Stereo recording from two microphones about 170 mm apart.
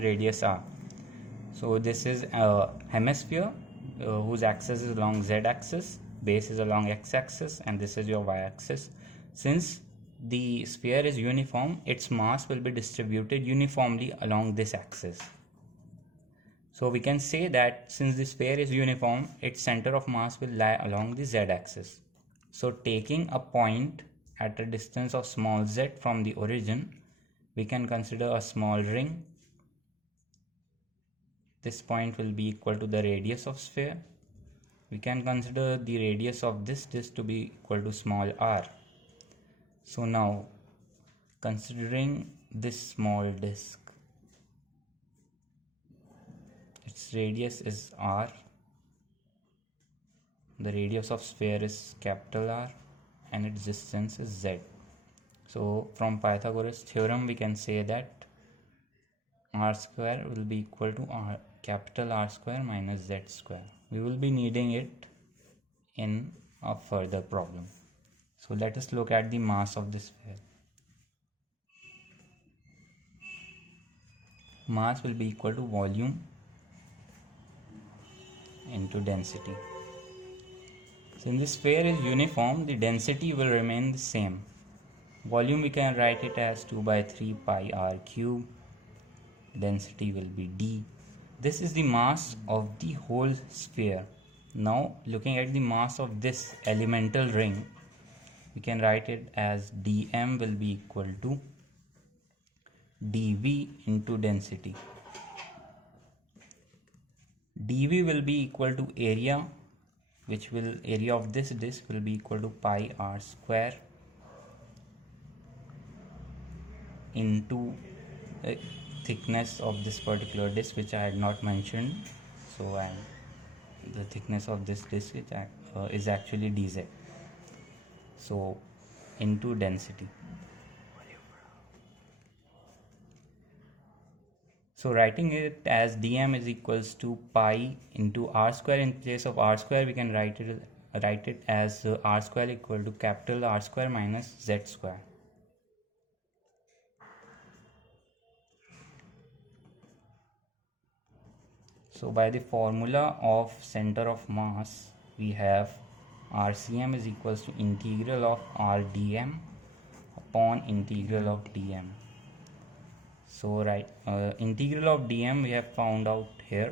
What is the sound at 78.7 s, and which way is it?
Speech, 40° right (ahead or behind).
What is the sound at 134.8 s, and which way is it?
Speech, 45° right (ahead or behind).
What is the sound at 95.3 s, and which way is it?
Speech, 45° right (ahead or behind).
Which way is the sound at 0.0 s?
40° right (ahead or behind).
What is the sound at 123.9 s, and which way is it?
Speech, 40° right (ahead or behind).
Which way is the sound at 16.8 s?
50° right (ahead or behind).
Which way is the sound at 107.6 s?
40° right (ahead or behind).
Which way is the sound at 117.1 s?
45° right (ahead or behind).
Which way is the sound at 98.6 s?
40° right (ahead or behind).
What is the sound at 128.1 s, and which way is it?
Speech, 45° right (ahead or behind).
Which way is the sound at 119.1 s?
45° right (ahead or behind).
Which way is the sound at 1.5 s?
40° right (ahead or behind).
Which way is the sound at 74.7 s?
35° right (ahead or behind).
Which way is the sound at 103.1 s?
40° right (ahead or behind).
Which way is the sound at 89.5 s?
40° right (ahead or behind).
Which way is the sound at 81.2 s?
40° right (ahead or behind).